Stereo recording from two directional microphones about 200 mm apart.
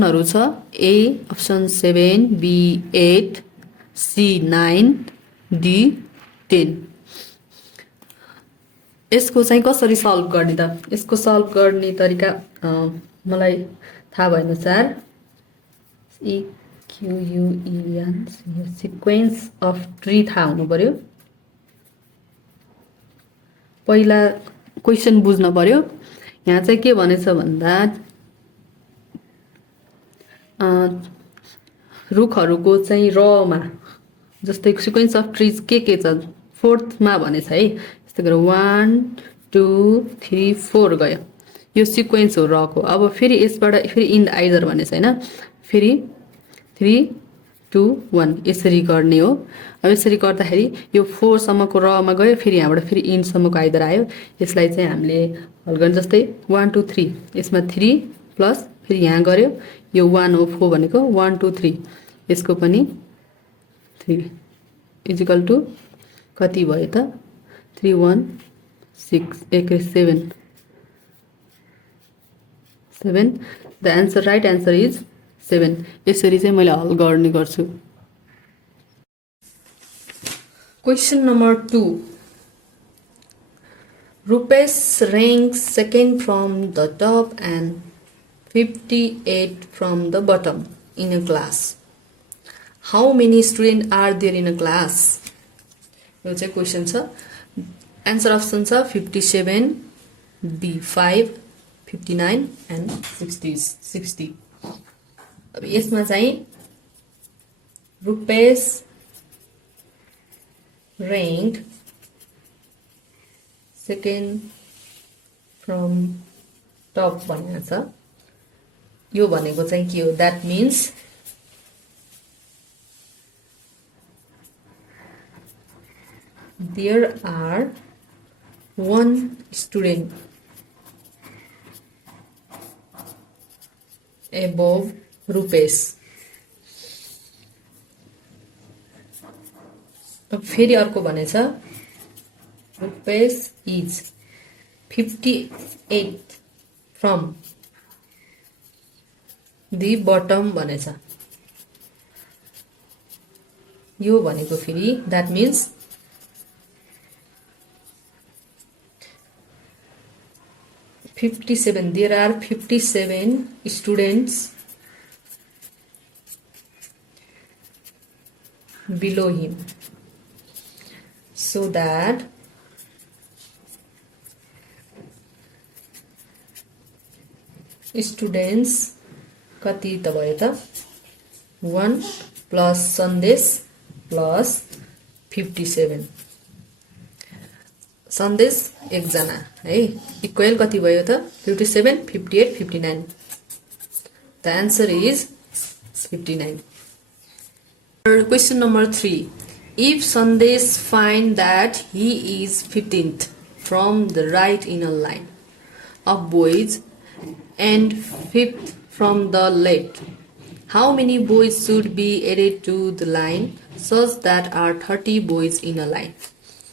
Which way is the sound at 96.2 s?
45° right (ahead or behind).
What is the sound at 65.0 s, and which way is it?
Speech, 55° left (ahead or behind).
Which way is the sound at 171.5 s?
50° right (ahead or behind).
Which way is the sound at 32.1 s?
55° left (ahead or behind).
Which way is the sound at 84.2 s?
55° right (ahead or behind).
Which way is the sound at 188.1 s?
50° right (ahead or behind).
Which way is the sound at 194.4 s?
55° right (ahead or behind).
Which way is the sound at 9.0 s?
40° left (ahead or behind).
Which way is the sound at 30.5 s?
55° left (ahead or behind).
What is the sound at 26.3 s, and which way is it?
Speech, 55° left (ahead or behind).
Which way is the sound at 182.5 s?
50° right (ahead or behind).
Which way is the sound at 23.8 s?
55° left (ahead or behind).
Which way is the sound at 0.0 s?
45° left (ahead or behind).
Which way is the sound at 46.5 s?
55° left (ahead or behind).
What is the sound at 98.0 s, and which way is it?
Speech, 50° right (ahead or behind).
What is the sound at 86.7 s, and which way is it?
Speech, 50° right (ahead or behind).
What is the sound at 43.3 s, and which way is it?
Speech, 55° left (ahead or behind).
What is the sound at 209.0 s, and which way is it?
Speech, 50° right (ahead or behind).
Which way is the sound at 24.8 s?
40° left (ahead or behind).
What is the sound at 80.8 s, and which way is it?
Speech, 55° right (ahead or behind).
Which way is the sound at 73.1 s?
55° left (ahead or behind).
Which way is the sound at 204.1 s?
55° right (ahead or behind).